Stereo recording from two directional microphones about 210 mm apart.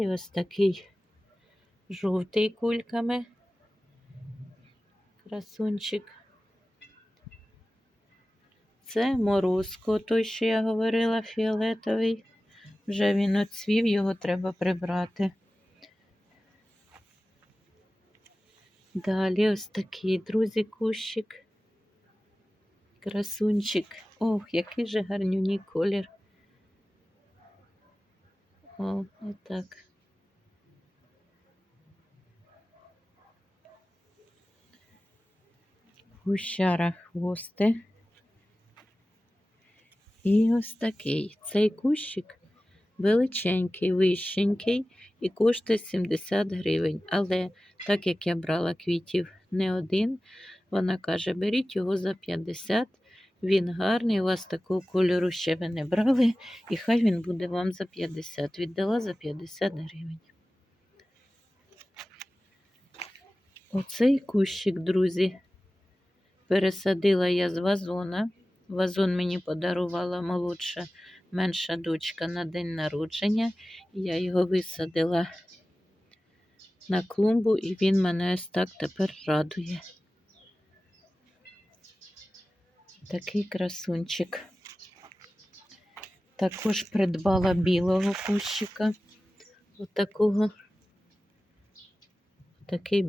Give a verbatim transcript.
І ось такий жовтий кульками. Красунчик. Це морозко, той, що я говорила, фіолетовий. Вже він оцвів, його треба прибрати. Далі ось такий, друзі, кущик. Красунчик. Ох, який же гарнюній колір. О, отак. Гущара хвости. І ось такий. Цей кущик величенький, вищенький і коштує сімдесят гривень. Але так як я брала квітів не один, вона каже, беріть його за п'ятдесят. Він гарний, у вас такого кольору ще ви не брали, і хай він буде вам за п'ятдесят. Віддала за п'ятдесят гривень. Оцей кущик, друзі, пересадила я з вазона. Вазон мені подарувала молодша, менша дочка на день народження. Я його висадила на клумбу, і він мене ось так тепер радує. Такий красунчик. Також придбала білого кущика. Ось такого. Такий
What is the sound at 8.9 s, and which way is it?
Speech, centre (ahead or behind).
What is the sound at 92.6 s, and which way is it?
Speech, centre (ahead or behind).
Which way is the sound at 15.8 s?
Centre (ahead or behind).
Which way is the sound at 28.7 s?
Centre (ahead or behind).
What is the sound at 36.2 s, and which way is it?
Speech, 5° left (ahead or behind).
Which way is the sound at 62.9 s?
25° left (ahead or behind).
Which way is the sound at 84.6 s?
15° right (ahead or behind).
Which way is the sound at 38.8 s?
20° left (ahead or behind).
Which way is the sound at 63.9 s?
Centre (ahead or behind).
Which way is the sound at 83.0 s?
Centre (ahead or behind).